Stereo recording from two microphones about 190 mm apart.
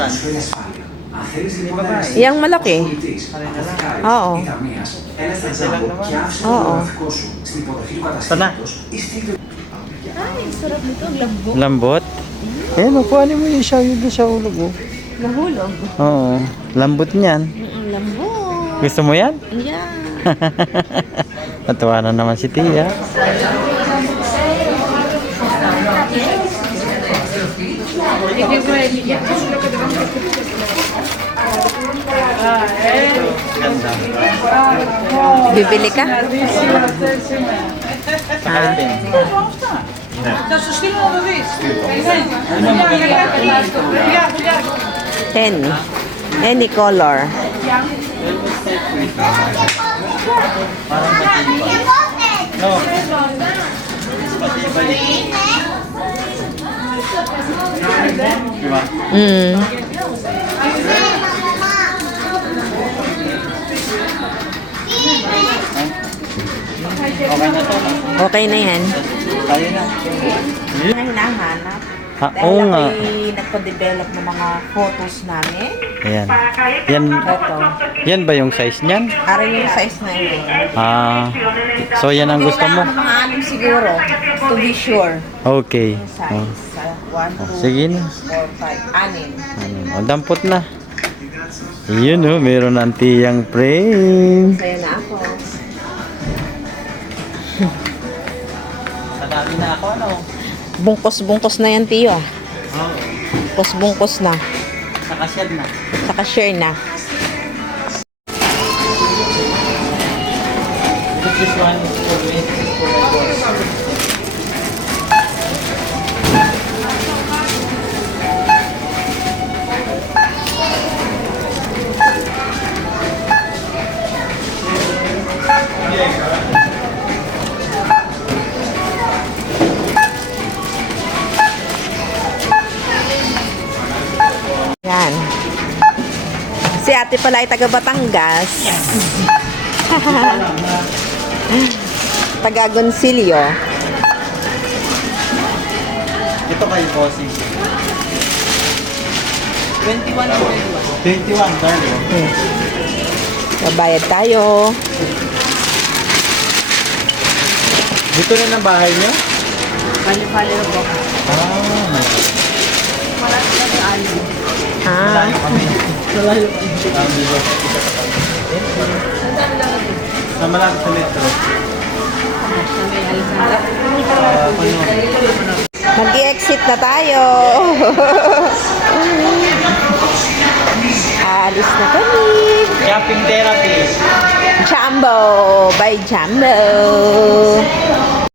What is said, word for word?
Yang malaki. Oo. Oo. Ito na. Ay, sarap nito. Lambot. Lambot? Eh, mapuanin mo yung siya yun sa ulog mo. Nahulog? Oo. Lambot niyan. Lambot. Gusto mo yan? Yeah. Natawa na naman si Tia. Bibili ka? Ah. Any. Any color. No. Mm. Okay na yan. Kaya na. Na hinahanap. Ha, dahil oo nga. Nagpa-develop ng mga photos namin. Ayan. Yan, yan ba yung size niyan? Ara yung size na yun. Ah. So yan ang gusto mo? Mga anim siguro. To be sure. Okay. Yung size. one, two, sige na. four, five, anim. Anim. O, dampot na. Yun o, meron ang tiyang frame. Saya na ako. Sadami na ako, ano? Bungkos-bungkos na yan, Tiyo. Oo. Bungkos-bungkos na. Saka share na. Saka share na. This one for me, for my boss. Yan. Si ate pala ay taga Batangas. Taga Gonsilio. Ito kay bossing. twenty-one, twenty-one, darling. Hmm. Babayad tayo. Dito na ng bahay niyo? Pali-pali na po. Ah. Malaki na sa ano. Ah. Malayo kami. Malayo kami. Sa malaki sa metro. Mag-i-exit na tayo. Alis na kami. Shopping therapy. Jumbo by Jumbo.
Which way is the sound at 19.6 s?
20° left (ahead or behind).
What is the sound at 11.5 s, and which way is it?
Speech, 5° left (ahead or behind).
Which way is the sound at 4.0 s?
5° left (ahead or behind).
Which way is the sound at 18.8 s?
10° left (ahead or behind).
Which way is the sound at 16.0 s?
15° left (ahead or behind).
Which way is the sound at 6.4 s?
10° left (ahead or behind).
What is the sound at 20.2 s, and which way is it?
Speech, 10° left (ahead or behind).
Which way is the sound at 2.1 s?
10° left (ahead or behind).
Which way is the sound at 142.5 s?
20° left (ahead or behind).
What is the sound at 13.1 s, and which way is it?
Speech, centre (ahead or behind).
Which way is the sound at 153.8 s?
25° left (ahead or behind).